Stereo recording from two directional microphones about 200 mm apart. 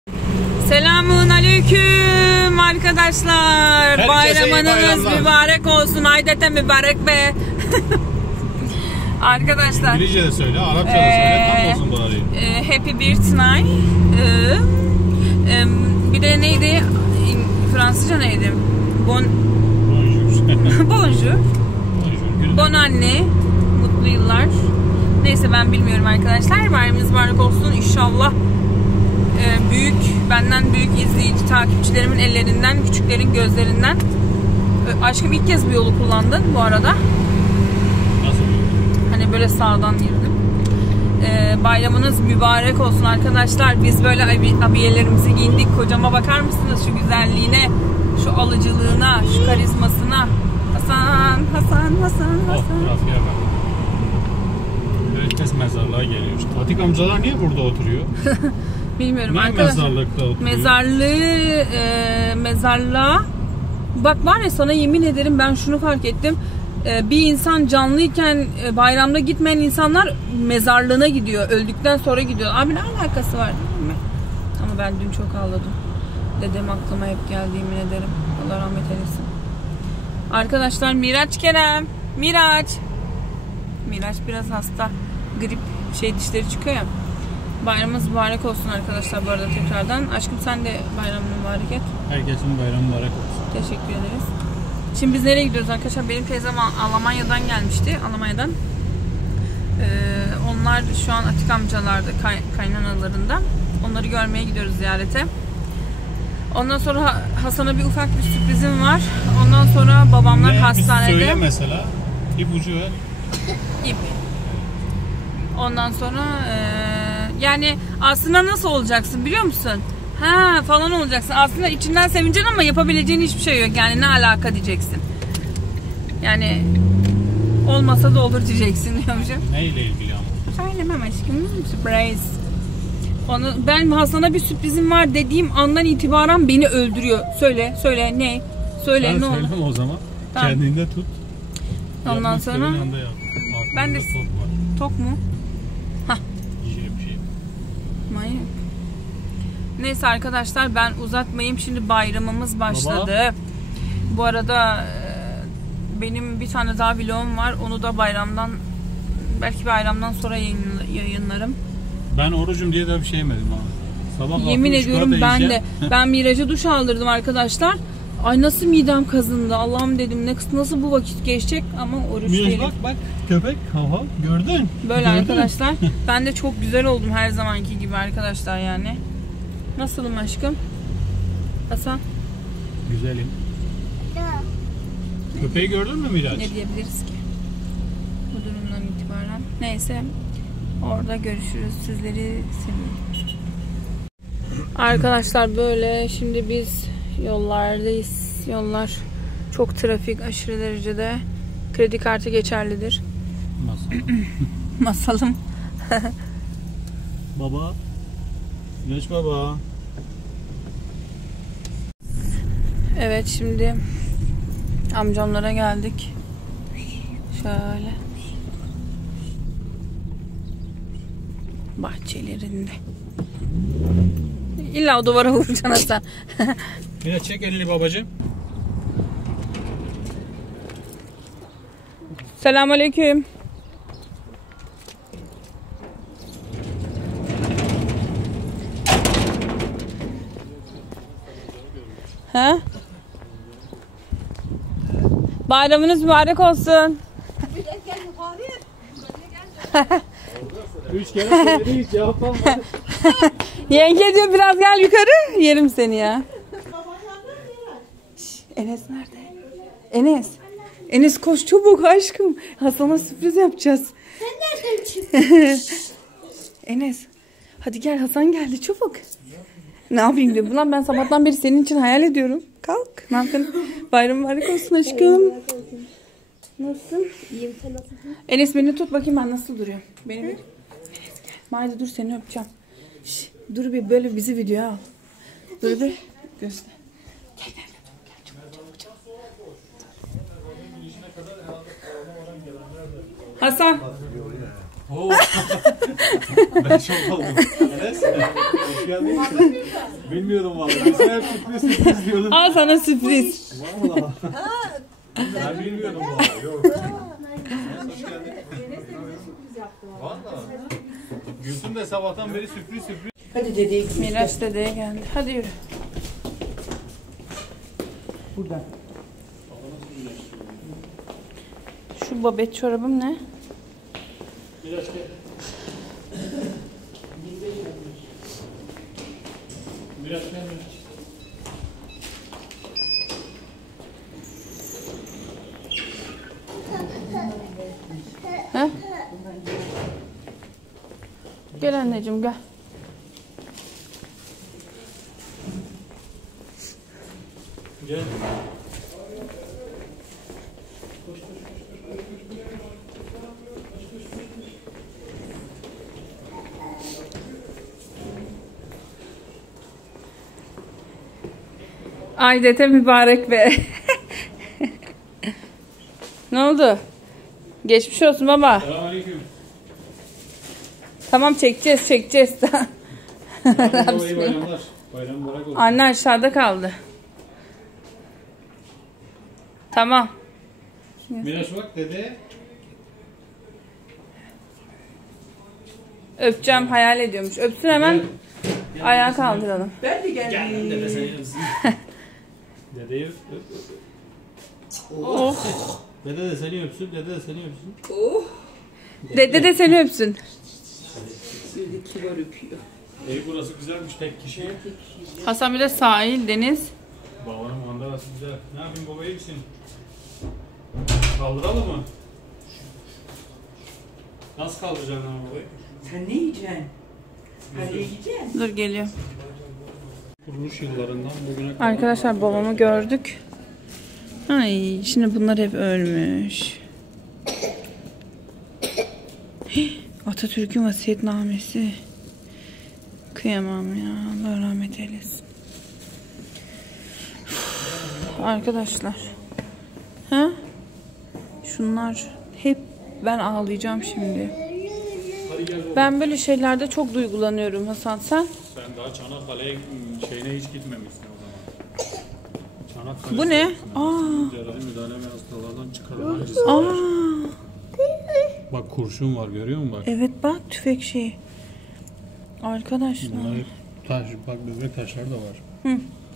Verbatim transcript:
Selamun aleyküm arkadaşlar. Herkese bayramınız mübarek olsun. Aydete mübarek be. Arkadaşlar. İngilizce de söyle, Arapça da söyle. Tam olsun bu arayı. E, happy birthday. E, e, bir de neydi? Fransızca neydi? Bon. Bonjour. Bonjour. Bon anne. Mutlu yıllar. Neyse ben bilmiyorum arkadaşlar. Bayramınız mübarek olsun. İnşallah e, büyük, benden büyük izleyici takipçilerimin ellerinden, küçüklerin gözlerinden. E, aşkım ilk kez bu yolu kullandın bu arada. Hani böyle sağdan girdim. Ee, bayramınız mübarek olsun arkadaşlar. Biz böyle abi, abiyelerimizi giyindik. Kocama bakar mısınız şu güzelliğine, şu alıcılığına, şu karizmasına. Hasan, Hasan, Hasan, Hasan. Oh, herkes mezarlığa geliyor. Tatik amcalar niye burada oturuyor? Bilmiyorum niye arkadaşlar. Mezarlıkta oturuyor? Mezarlığı, e, mezarlığa. Bak var ya, sana yemin ederim ben şunu fark ettim. Bir insan canlıyken bayramda gitmeyen insanlar mezarlığına gidiyor. Öldükten sonra gidiyor. Abi ne alakası var değil mi? Ama ben dün çok ağladım. Dedem aklıma hep geldi, yemin ederim. Allah rahmet eylesin. Arkadaşlar Miraç Kerem. Miraç. Miraç biraz hasta. Grip şey dişleri çıkıyor ya. Bayramımız mübarek olsun arkadaşlar bu arada tekrardan. Aşkım sen de bayramını mübarek et. Herkesin bayramı mübarek olsun. Teşekkür ederiz. Şimdi biz nereye gidiyoruz arkadaşlar? Benim teyzem Almanya'dan gelmişti. Almanya'dan. Ee, onlar şu an Atik amcalarda, kay, kaynanalarında. Onları görmeye gidiyoruz ziyarete. Ondan sonra Hasan'a bir ufak bir sürprizim var. Ondan sonra babamlar ne, hastanede. Söyle mesela. İpucu ver. İp. Ondan sonra e, yani aslında nasıl olacaksın biliyor musun? Ha falan olacaksın. Aslında içinden sevineceksin ama yapabileceğin hiçbir şey yok. Yani ne alaka diyeceksin. Yani olmasa da olur diyeceksin diyormuşum. Neyle ilgili ama? Söylemem aşkım. Sürpriz. Onu, ben Hasan'a bir sürprizim var dediğim andan itibaren beni öldürüyor. Söyle, söyle ne? Söyle ben ne oldu? Ben o zaman. Tamam. Kendinde tut. Ondan yapmak sonra ben de tok, var. Tok mu? Hah. Yiyeceğim şey. Manyak. Neyse arkadaşlar ben uzatmayayım. Şimdi bayramımız başladı. Baba. Bu arada benim bir tane daha vlogum var. Onu da bayramdan, belki bayramdan sonra yayınlarım. Ben orucum diye de bir şey yemedim abi. Sabah yemin ediyorum ben de. Ben Miraç'a duş aldırdım arkadaşlar. Ay nasıl midem kazındı. Allah'ım dedim nasıl bu vakit geçecek ama oruç değilim. Bak bak köpek hava gördün. Böyle gördün. Arkadaşlar. Ben de çok güzel oldum her zamanki gibi arkadaşlar yani. Nasılım aşkım? Hasan? Güzelim. Ya. Köpeği gördün mü Miraç? Ne diyebiliriz ki? Bu durumdan itibaren. Neyse. Orada görüşürüz. Sizleri seviyorum. Arkadaşlar böyle şimdi biz yollardayız. Yollar çok trafik aşırı derecede. Kredi kartı geçerlidir. Masalım. Masalım. Baba. Geç baba. Evet şimdi amcamlara geldik. Şöyle. Bahçelerinde. İlla o duvara vuracaksın sen. Yine çek elini babacığım. Selamünaleyküm. Ha? Bayramınız mübarek olsun. Üç kere söyledi, hiç cevap almadı. Yenge diyor biraz gel yukarı, yerim seni ya. Şş, Enes nerede? Enes. Enes koş çabuk aşkım. Hasan'a sürpriz yapacağız. Sen nereden çıktın? Enes. Hadi gel, Hasan geldi çabuk. Ne yapayım diyor. Ulan ben sabahtan beri senin için hayal ediyorum. Kalk. Ne yapıyorsun? Bayram mübarek olsun aşkım. Nasılsın? İyiyim, sen nasılsın? Enes beni tut bakayım ben nasıl duruyorum. Benim. Enes gel. Mayda dur seni öpeceğim. Şş, dur bir böyle bizi videoya al. Dur bir göster. Gel gel gel. Gel çabuk çabuk çabuk. Hasan. Oo. Ben çok oldum. Enes, hoş geldin. Bilmiyordum vallahi. Sen hep sürpriz sürpriz diyordun. Al sana sürpriz. Vallahi. Ben bilmiyordum vallahi. Yok. Hoş geldin. Enes de bize sürpriz yaptı. Vallahi. Gülsüm de sabahtan beri sürpriz sürpriz. Hadi dedeye gitsin. Miraç dedeye geldi. Hadi yürü. Buradan. Şu babet çorabım ne? Miraç gel. Miraç gel. Ha? Gel anneciğim gel. Gel. Aydete mübarek be. Ne oldu? Geçmiş olsun baba. Selamünaleyküm. Tamam çekeceğiz çekeceğiz. Bayramlar. Bayram mübarek olsun. Anne aşağıda kaldı. Tamam. Miraç bak dede. Öpeceğim hayal ediyormuş. Öpsün hemen. Gel. Ayağa gel, kaldıralım. Ben de geldim. Gel dede sen yerimsin. Dedeyi öp öp öp. Oh. Dede de seni öpsün. Dede de seni öpsün. Oh. Dede, dede de seni öpsün. Böyle kibar öpüyor. Ev burası güzelmiş tek kişi. Hasan bir de sahil, deniz. Babanın mandalası güzel. Ne yapayım baba iyi misin? Kaldıralım mı? Nasıl kaldıracaksın lan babayı? Sen ne yiyeceksin? Hadi yiyeceksin. Dur geliyor. Kuruluş yıllarından bugüne kadar. Arkadaşlar babamı gördük. Ay şimdi bunlar hep ölmüş. Atatürk'ün vasiyetnamesi. Kıyamam ya. Allah rahmet eylesin. Arkadaşlar. Ha? Şunlar hep ben ağlayacağım şimdi. Ben böyle şeylerde çok duygulanıyorum Hasan sen. Sen daha Çanakkale'ye şeyine hiç gitmemişsin o zaman. Çanakkale. Bu ne? Aa. Cerrahi müdahale ve hastalardan çıkarılan. Aa. Bak kurşun var görüyor musun bak? Evet bak tüfek şeyi. Arkadaşlar. Bunlar hep taş bak böbrek taşları da var. Hı.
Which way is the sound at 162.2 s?
30° left (ahead or behind).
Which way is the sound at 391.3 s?
5° left (ahead or behind).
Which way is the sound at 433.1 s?
Centre (ahead or behind).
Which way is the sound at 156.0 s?
5° left (ahead or behind).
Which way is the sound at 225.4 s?
15° left (ahead or behind).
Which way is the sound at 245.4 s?
Centre (ahead or behind).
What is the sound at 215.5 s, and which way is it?
Speech, 5° left (ahead or behind).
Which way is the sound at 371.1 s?
15° left (ahead or behind).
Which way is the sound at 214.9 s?
15° right (ahead or behind).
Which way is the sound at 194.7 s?
5° left (ahead or behind).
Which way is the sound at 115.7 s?
5° left (ahead or behind).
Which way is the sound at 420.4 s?
55° left (ahead or behind).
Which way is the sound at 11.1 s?
5° right (ahead or behind).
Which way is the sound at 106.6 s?
5° left (ahead or behind).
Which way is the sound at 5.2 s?
Centre (ahead or behind).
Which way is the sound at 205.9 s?
10° left (ahead or behind).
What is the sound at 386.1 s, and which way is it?
A woman's voice, 5° left (ahead or behind).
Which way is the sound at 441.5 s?
5° left (ahead or behind).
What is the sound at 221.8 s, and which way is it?
Speech, centre (ahead or behind).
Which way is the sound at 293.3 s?
35° left (ahead or behind).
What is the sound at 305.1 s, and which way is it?
A man's voice, 25° left (ahead or behind).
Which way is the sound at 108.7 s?
5° left (ahead or behind).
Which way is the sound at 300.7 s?
30° left (ahead or behind).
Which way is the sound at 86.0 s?
Centre (ahead or behind).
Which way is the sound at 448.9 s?
40° left (ahead or behind).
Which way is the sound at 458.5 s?
35° right (ahead or behind).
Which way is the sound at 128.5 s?
Centre (ahead or behind).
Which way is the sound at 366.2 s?
Centre (ahead or behind).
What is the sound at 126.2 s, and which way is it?
Speech, 5° left (ahead or behind).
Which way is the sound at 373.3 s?
15° left (ahead or behind).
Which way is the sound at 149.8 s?
Centre (ahead or behind).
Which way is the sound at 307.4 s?
5° left (ahead or behind).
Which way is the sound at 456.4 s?
5° left (ahead or behind).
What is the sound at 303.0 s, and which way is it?
Speech, 35° left (ahead or behind).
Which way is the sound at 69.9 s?
Centre (ahead or behind).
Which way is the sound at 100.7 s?
5° left (ahead or behind).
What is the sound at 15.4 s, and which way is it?
Vehicle, 5° right (ahead or behind).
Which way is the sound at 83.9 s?
10° right (ahead or behind).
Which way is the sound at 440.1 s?
5° left (ahead or behind).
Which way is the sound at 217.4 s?
Centre (ahead or behind).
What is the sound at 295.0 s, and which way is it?
Speech, 20° left (ahead or behind).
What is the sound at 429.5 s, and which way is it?
Speech, 5° left (ahead or behind).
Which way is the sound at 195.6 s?
25° left (ahead or behind).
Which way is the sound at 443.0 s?
Centre (ahead or behind).